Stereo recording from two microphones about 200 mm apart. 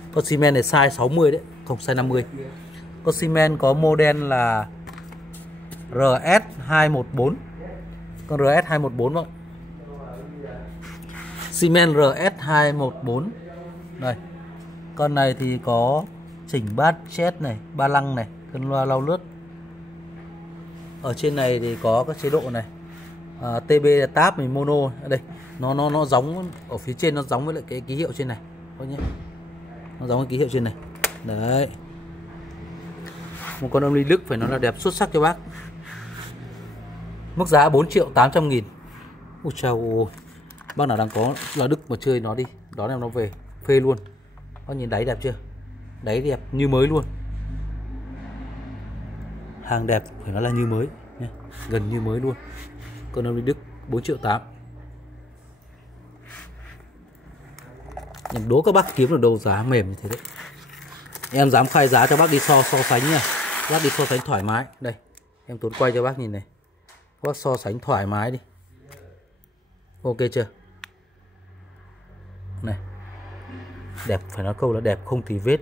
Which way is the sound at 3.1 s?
15° left (ahead or behind).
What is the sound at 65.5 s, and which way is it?
Speech, 15° left (ahead or behind).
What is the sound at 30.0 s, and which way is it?
Speech, 25° left (ahead or behind).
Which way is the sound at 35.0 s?
10° left (ahead or behind).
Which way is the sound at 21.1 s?
Centre (ahead or behind).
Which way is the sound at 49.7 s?
40° left (ahead or behind).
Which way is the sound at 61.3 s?
40° left (ahead or behind).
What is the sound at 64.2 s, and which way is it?
Speech, 30° left (ahead or behind).